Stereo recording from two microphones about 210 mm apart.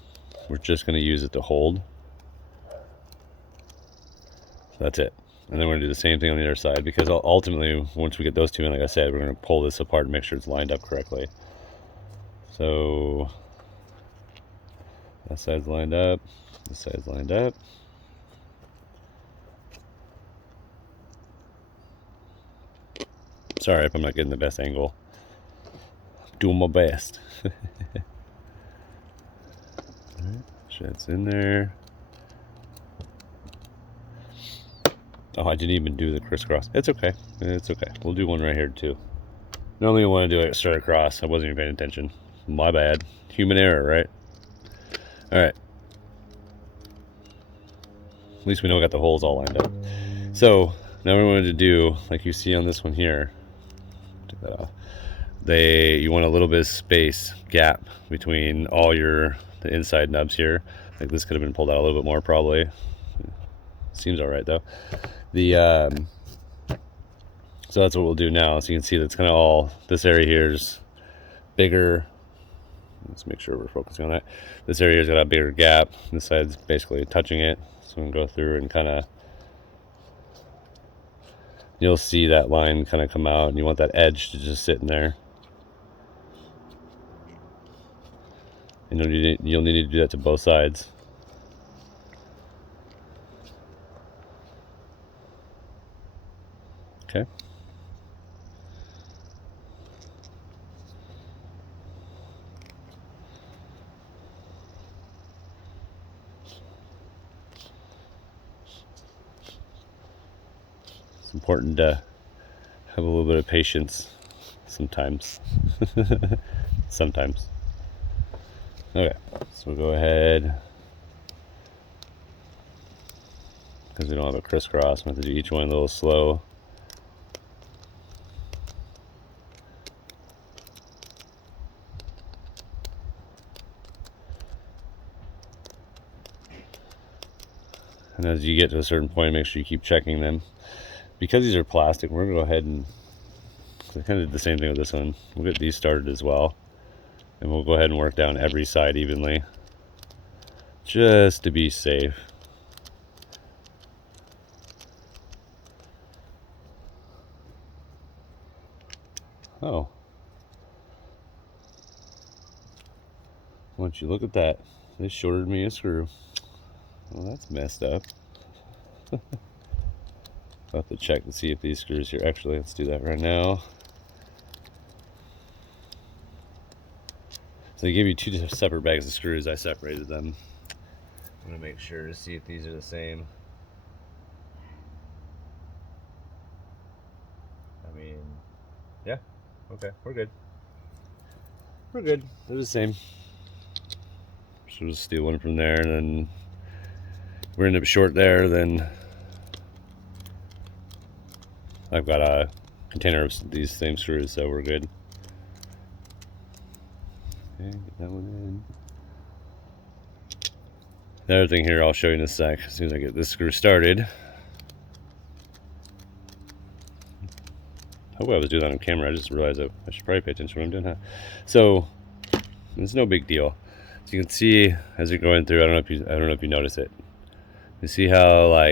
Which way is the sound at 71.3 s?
30° left (ahead or behind).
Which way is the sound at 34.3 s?
25° left (ahead or behind).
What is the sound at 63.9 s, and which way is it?
Speech, 35° left (ahead or behind).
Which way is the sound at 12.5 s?
30° left (ahead or behind).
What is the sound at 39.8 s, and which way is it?
Speech, 20° left (ahead or behind).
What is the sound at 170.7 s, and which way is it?
Speech, 35° left (ahead or behind).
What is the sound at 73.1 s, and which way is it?
Speech, 30° left (ahead or behind).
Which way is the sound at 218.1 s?
35° left (ahead or behind).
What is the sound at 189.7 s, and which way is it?
Speech, 5° left (ahead or behind).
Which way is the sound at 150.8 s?
35° left (ahead or behind).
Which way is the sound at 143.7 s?
30° left (ahead or behind).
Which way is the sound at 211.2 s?
45° left (ahead or behind).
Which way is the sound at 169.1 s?
30° left (ahead or behind).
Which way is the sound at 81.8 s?
30° left (ahead or behind).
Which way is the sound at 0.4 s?
35° left (ahead or behind).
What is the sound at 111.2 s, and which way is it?
Cricket, 30° left (ahead or behind).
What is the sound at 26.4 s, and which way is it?
Speech, 30° left (ahead or behind).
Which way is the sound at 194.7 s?
40° left (ahead or behind).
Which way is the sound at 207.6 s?
30° left (ahead or behind).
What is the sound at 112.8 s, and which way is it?
Speech, 30° left (ahead or behind).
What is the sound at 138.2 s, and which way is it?
Speech, 35° left (ahead or behind).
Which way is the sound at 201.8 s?
40° left (ahead or behind).